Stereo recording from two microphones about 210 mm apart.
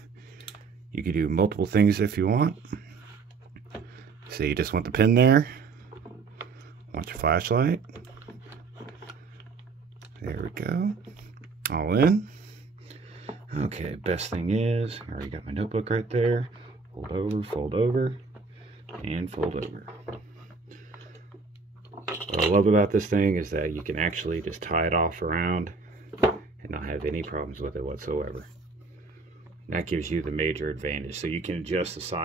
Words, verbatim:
You could do multiple things if you want. Say you just want the pin there, want your flashlight. There we go, all in. Okay, best thing is, I already got my notebook right there. Fold over, fold over, and fold over. What I love about this thing is that you can actually just tie it off around and not have any problems with it whatsoever. That gives you the major advantage. So you can adjust the size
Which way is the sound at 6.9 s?
40° right (ahead or behind).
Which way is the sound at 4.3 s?
50° right (ahead or behind).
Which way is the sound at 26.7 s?
40° right (ahead or behind).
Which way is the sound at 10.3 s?
45° right (ahead or behind).